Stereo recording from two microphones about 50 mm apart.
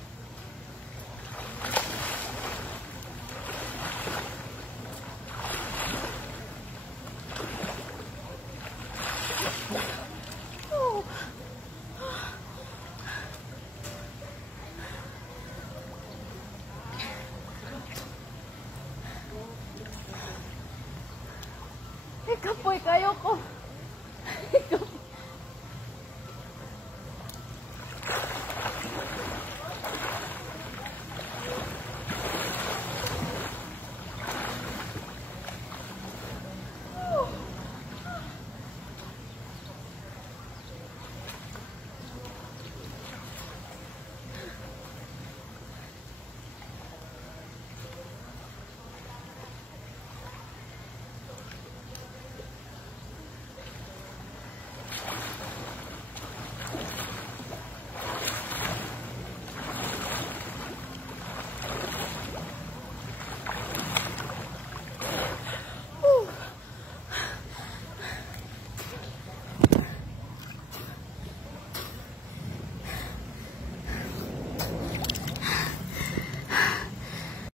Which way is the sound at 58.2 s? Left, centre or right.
Left.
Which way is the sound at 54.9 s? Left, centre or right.
Left.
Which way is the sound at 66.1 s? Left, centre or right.
Left.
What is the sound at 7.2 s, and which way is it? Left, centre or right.
Boat, left.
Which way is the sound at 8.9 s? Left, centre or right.
Left.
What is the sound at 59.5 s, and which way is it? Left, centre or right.
Boat, left.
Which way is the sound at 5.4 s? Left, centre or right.
Left.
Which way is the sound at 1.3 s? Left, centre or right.
Left.